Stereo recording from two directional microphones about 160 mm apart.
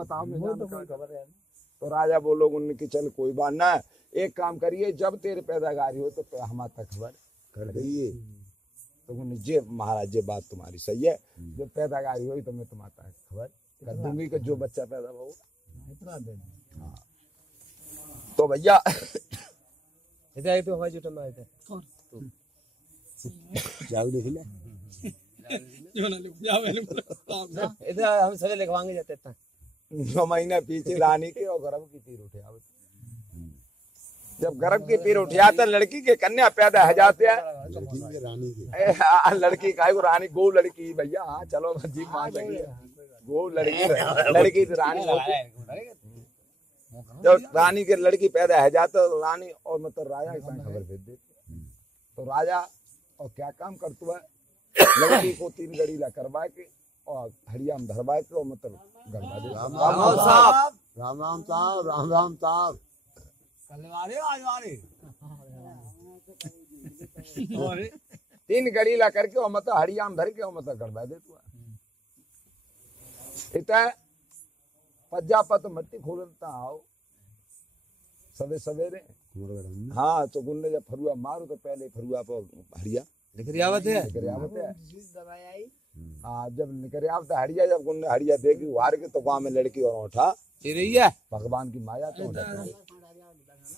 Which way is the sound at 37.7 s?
30° right (ahead or behind).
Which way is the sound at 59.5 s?
35° right (ahead or behind).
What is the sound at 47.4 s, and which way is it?
Speech, centre (ahead or behind).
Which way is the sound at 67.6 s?
15° right (ahead or behind).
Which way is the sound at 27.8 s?
20° right (ahead or behind).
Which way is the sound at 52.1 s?
Centre (ahead or behind).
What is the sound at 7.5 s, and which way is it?
Speech, 25° right (ahead or behind).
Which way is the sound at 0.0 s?
5° right (ahead or behind).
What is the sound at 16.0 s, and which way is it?
Speech, 30° right (ahead or behind).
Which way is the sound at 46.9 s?
15° right (ahead or behind).